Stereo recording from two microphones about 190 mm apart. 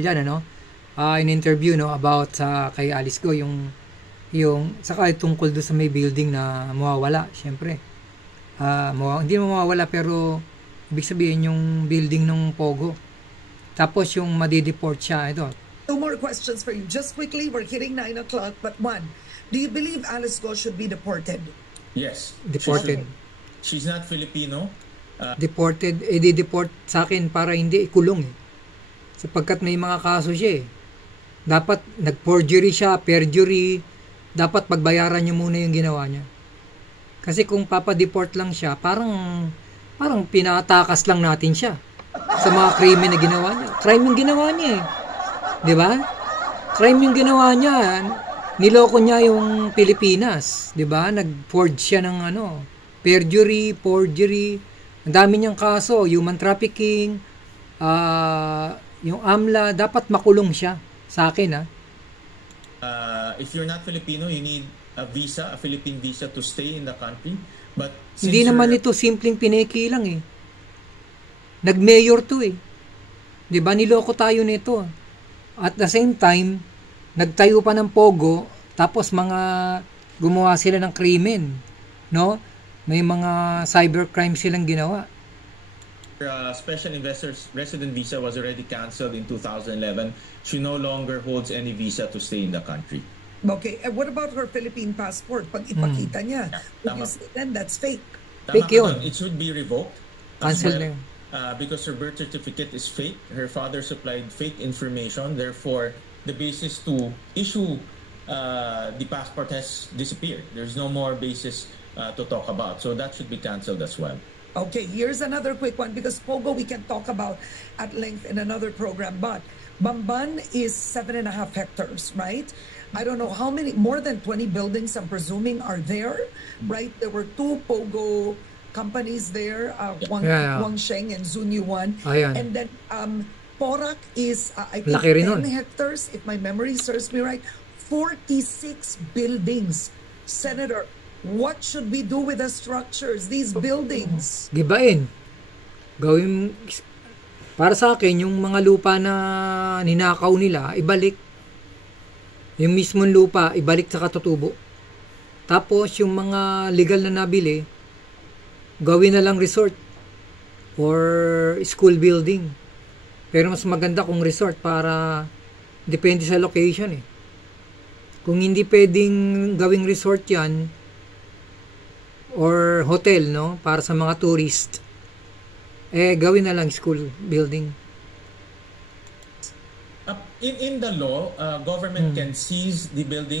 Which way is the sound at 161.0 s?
20° right (ahead or behind).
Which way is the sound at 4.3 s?
15° right (ahead or behind).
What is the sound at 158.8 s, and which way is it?
Speech, 5° right (ahead or behind).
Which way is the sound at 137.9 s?
20° right (ahead or behind).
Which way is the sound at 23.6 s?
20° right (ahead or behind).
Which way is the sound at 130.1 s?
15° right (ahead or behind).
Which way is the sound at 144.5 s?
10° right (ahead or behind).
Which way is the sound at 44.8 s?
15° right (ahead or behind).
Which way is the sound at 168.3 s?
5° right (ahead or behind).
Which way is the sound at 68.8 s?
5° right (ahead or behind).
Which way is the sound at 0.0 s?
10° right (ahead or behind).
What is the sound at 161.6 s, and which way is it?
Speech, 5° right (ahead or behind).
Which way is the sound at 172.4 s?
5° right (ahead or behind).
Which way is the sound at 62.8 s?
20° right (ahead or behind).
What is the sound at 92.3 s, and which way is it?
Speech, 15° right (ahead or behind).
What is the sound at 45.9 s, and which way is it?
Fowl, 15° right (ahead or behind).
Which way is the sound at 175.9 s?
5° right (ahead or behind).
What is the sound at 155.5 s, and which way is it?
Speech, 5° right (ahead or behind).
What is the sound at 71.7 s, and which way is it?
Speech, 5° right (ahead or behind).